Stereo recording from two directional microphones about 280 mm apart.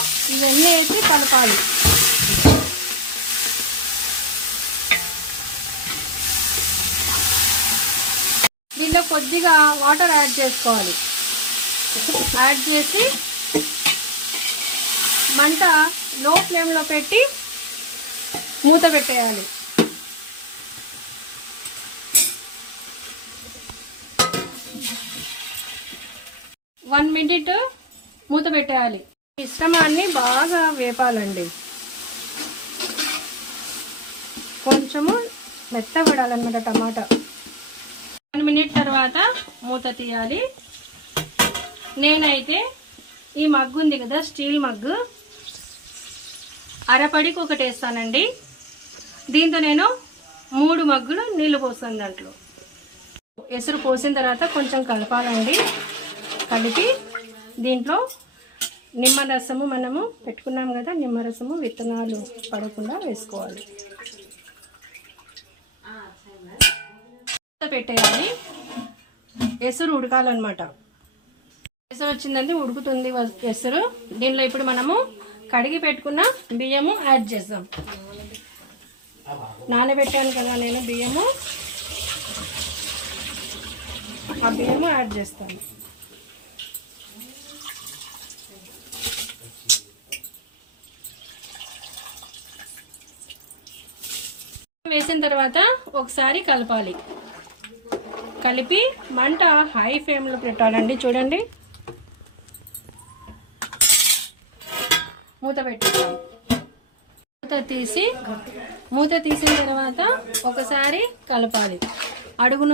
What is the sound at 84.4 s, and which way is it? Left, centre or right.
Speech, right.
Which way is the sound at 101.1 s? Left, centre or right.
Centre.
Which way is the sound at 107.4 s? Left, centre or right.
Centre.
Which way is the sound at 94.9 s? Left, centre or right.
Centre.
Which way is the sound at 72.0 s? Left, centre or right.
Centre.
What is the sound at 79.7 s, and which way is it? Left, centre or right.
Speech, right.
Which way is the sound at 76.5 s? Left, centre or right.
Right.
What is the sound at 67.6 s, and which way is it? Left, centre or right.
Dishes, centre.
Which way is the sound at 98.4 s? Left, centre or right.
Centre.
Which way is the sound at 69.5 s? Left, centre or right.
Centre.